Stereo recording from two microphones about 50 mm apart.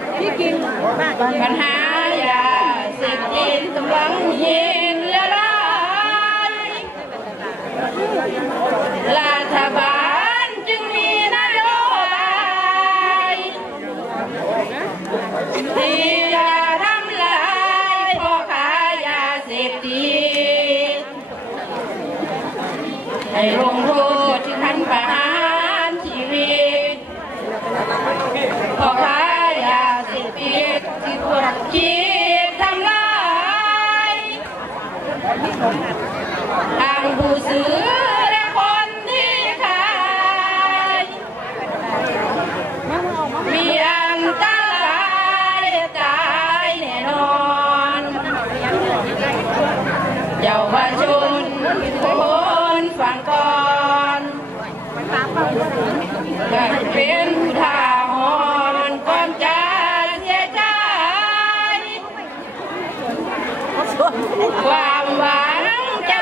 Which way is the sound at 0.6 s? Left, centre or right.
Right.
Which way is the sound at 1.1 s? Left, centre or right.
Right.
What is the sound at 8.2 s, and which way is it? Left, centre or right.
Speech, right.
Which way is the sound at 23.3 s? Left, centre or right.
Right.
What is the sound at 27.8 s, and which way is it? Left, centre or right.
Chatter, right.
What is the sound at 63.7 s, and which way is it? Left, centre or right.
Chatter, right.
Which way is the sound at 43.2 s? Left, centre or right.
Right.